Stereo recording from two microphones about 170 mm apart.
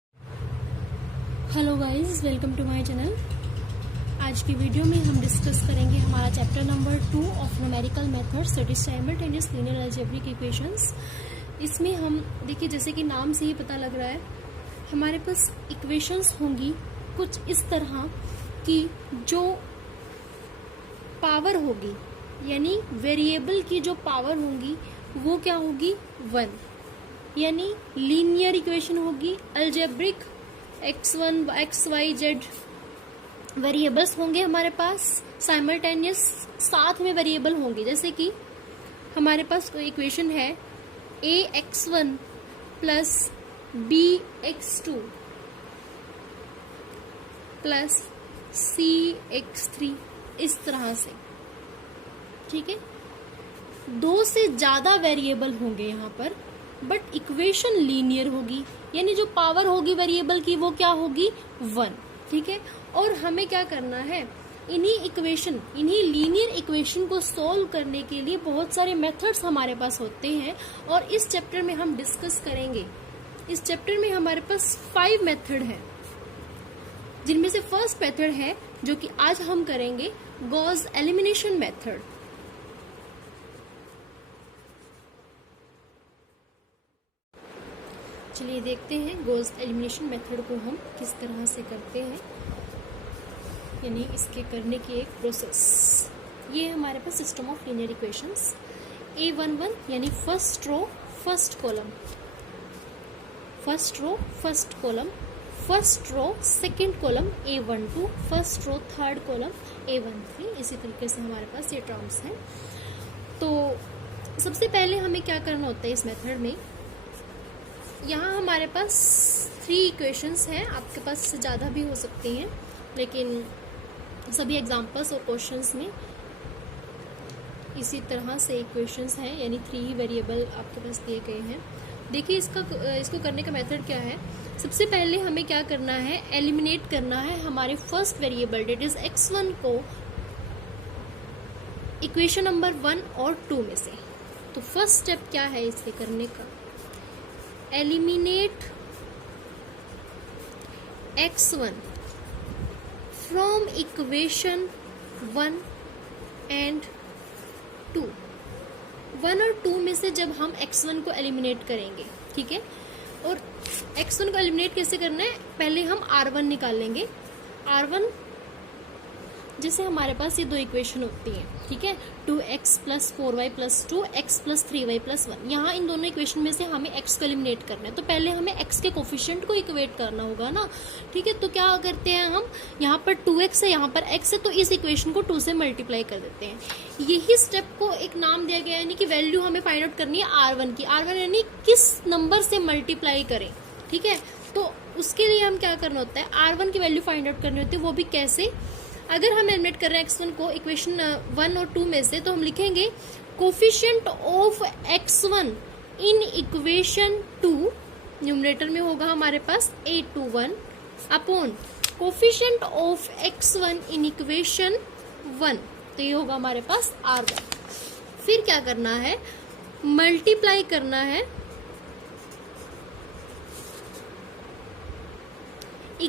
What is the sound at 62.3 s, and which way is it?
A woman's voice, 45° right (ahead or behind).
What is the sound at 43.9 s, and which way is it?
A woman's voice, 55° right (ahead or behind).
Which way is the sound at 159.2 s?
50° right (ahead or behind).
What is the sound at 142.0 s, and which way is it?
Speech, 45° right (ahead or behind).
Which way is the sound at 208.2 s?
50° right (ahead or behind).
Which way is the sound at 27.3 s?
40° right (ahead or behind).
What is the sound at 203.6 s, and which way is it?
A woman's voice, 40° right (ahead or behind).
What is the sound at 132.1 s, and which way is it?
A woman's voice, 50° right (ahead or behind).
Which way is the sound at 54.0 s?
50° right (ahead or behind).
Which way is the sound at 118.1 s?
55° right (ahead or behind).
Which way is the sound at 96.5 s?
35° right (ahead or behind).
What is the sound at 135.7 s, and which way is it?
A woman's voice, 60° right (ahead or behind).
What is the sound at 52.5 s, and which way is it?
Speech, 40° right (ahead or behind).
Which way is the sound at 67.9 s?
45° right (ahead or behind).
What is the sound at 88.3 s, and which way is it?
A woman's voice, 40° right (ahead or behind).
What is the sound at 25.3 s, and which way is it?
Speech, 55° right (ahead or behind).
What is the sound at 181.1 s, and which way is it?
A woman's voice, 40° right (ahead or behind).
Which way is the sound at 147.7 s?
60° right (ahead or behind).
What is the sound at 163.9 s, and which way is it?
A woman's voice, 50° right (ahead or behind).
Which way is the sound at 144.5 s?
55° right (ahead or behind).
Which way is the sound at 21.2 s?
55° right (ahead or behind).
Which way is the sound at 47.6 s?
55° right (ahead or behind).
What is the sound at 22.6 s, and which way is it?
A woman's voice, 45° right (ahead or behind).